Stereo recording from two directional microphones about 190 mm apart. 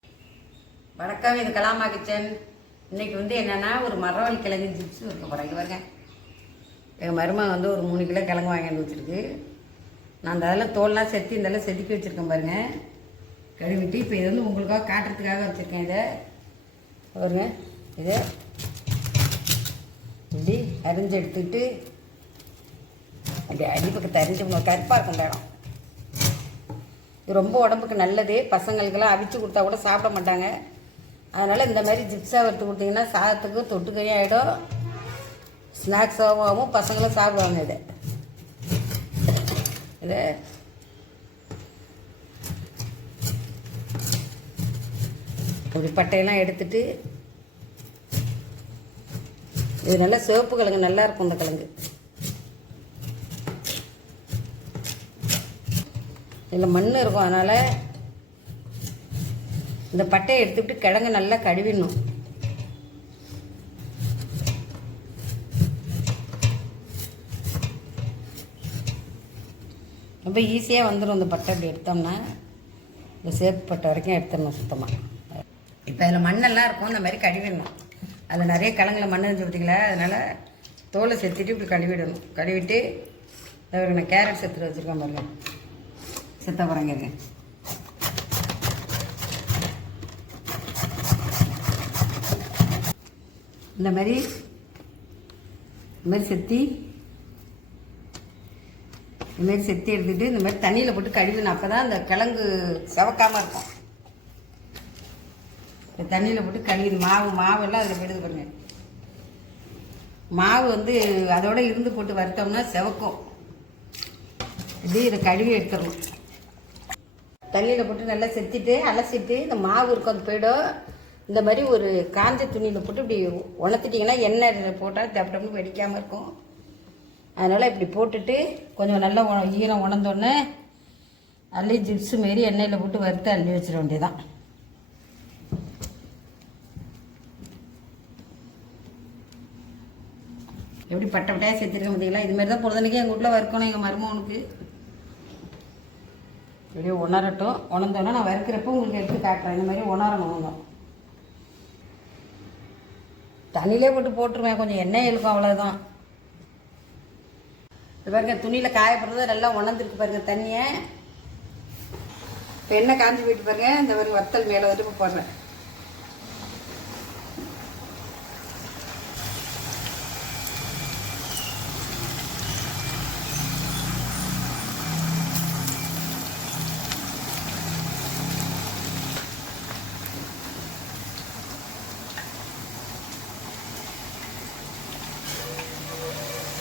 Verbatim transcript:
வணக்கம், இது கலாமா கிச்சன். இன்றைக்கி வந்து என்னென்னா ஒரு மரவள்ளி கிழங்கு சிப்ஸ் வைக்க போகிறேன். பாருங்க, எங்கள் மருமகன் வந்து ஒரு மூணு கிலோ கிழங்கு வாங்கிட்டு வச்சுருக்கு. நான் அந்த அதெல்லாம் தோல்லாம் செத்தி இந்தெல்லாம் செதுக்கி வச்சுருக்கேன் பாருங்கள், கழுவிட்டு. இப்போ இது வந்து உங்களுக்காக காட்டுறதுக்காக வச்சுருக்கேன். இதை பாருங்க, இதை இப்படி அரிஞ்சு எடுத்துக்கிட்டு அப்படி அடிப்பக்கத்தை அரிஞ்சு கருப்பாக இருக்கும் வேணும். இது ரொம்ப உடம்புக்கு நல்லது. பசங்களுக்கெல்லாம் அவிச்சு கொடுத்தா கூட சாப்பிட மாட்டாங்க. அதனால் இந்த மாதிரி ஜிப்ஸாக எடுத்து கொடுத்தீங்கன்னா சாதத்துக்கு தொட்டுக்கையும் ஆகிடும், ஸ்நாக்ஸாகவும் பசங்களும் சாப்பிடுவாங்க. இதை இதை ஒரு பட்டையெல்லாம் எடுத்துட்டு, இது நல்லா சிவப்பு கிழங்கு நல்லா இருக்கும். இந்த கிழங்கு இதில் மண் இருக்கும், அதனால் இந்த பட்டையை எடுத்துக்கிட்டு கிழங்கு நல்லா கழுவிடணும். ரொம்ப ஈஸியாக வந்துடும் இந்த பட்டை. அப்படி எடுத்தோம்னா இந்த சேப்பு பட்டை வரைக்கும் எடுத்துடணும் சுத்தமாக. இப்போ அதில் மண்ணெல்லாம் இருக்கும், இந்த மாதிரி கழுவிடணும். அதில் நிறைய கிழங்குல மண் இருந்துச்சு பார்த்தீங்களா, அதனால் தோலை செத்துட்டு இப்படி கழுவிடணும். கழுவிட்டு அவருக்கு நான் கேரட் செத்துட்டு வச்சுருக்கேன் பாருங்க, செத்த போகிறேங்க. இருங்க, இந்த மாதிரி இந்த மாதிரி செத்தி இந்த மாதிரி செத்தி எடுத்துகிட்டு இந்த மாதிரி தண்ணியில் போட்டு கழுவிடணும். அப்போ தான் அந்த கிழங்கு செவக்காமல் இருக்கும். இந்த தண்ணியில் போட்டு கழுவி மாவு மாவெல்லாம் அதில் போயிடுது பாருங்க. மாவு வந்து அதோட இருந்து போட்டு வறுத்தோம்னா செவக்கும். இப்படி இதை கழுவி எடுத்துடணும். தண்ணியில் போட்டு நல்லா செத்திட்டு அலசிட்டு இந்த மாவு இருக்கும் அது போய்டும். இந்த மாதிரி ஒரு காஞ்ச துணியில் போட்டு இப்படி உணர்த்திட்டிங்கன்னா எண்ணெய் போட்டால் தப்பு வெடிக்காமல் இருக்கும். அதனால் இப்படி போட்டுட்டு கொஞ்சம் நல்லா ஈரம் உணர்ந்தோடனே அள்ளி ஜிப்ஸு மாரி எண்ணெயில் போட்டு வறுத்து அள்ளி வச்சிட வேண்டியதான். எப்படி பட்டை பட்டையாக சேர்த்துருக்க முடியல. இது மாதிரி தான் பொழுதுனைக்கே எங்கள் வீட்டில் வறுக்கணும். எங்கள் மருமகனுக்கு இப்படியே உணரட்டும். உணர்ந்தோன்னா நான் வறுக்கிறப்ப உங்களுக்கு எடுத்து காட்டுறேன். இந்த மாதிரி உணரணும். தண்ணியிலே போட்டு போட்டுருவேன், கொஞ்சம் எண்ணெய் இருக்கும், அவ்வளோதான். இது பாருங்க, துணியில் காயப்படுறது நல்லா உணர்ந்துருக்கு பாருங்க தண்ணியை. இப்போ எண்ணெய் காஞ்சி போயிட்டு பாருங்க. இந்த மாதிரி வத்தல் மேலே வந்து இப்போ போடுறேன்.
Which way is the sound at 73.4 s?
35° right (ahead or behind).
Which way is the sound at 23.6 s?
35° right (ahead or behind).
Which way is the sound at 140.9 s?
25° right (ahead or behind).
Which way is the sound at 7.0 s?
Centre (ahead or behind).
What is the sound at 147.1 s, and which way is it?
Speech, 30° right (ahead or behind).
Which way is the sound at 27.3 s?
25° right (ahead or behind).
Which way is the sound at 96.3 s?
10° right (ahead or behind).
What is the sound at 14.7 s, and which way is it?
A woman's voice, 55° right (ahead or behind).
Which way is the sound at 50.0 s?
30° right (ahead or behind).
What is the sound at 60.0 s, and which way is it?
A woman's voice, 35° right (ahead or behind).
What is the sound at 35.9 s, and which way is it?
A woman's voice, 25° right (ahead or behind).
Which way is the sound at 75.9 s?
55° right (ahead or behind).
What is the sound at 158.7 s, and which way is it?
A woman's voice, 15° right (ahead or behind).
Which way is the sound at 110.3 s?
35° right (ahead or behind).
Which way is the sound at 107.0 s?
45° right (ahead or behind).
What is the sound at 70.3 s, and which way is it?
A woman's voice, 35° right (ahead or behind).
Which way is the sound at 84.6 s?
45° right (ahead or behind).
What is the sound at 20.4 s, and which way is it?
A woman's voice, 30° right (ahead or behind).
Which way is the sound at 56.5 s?
30° right (ahead or behind).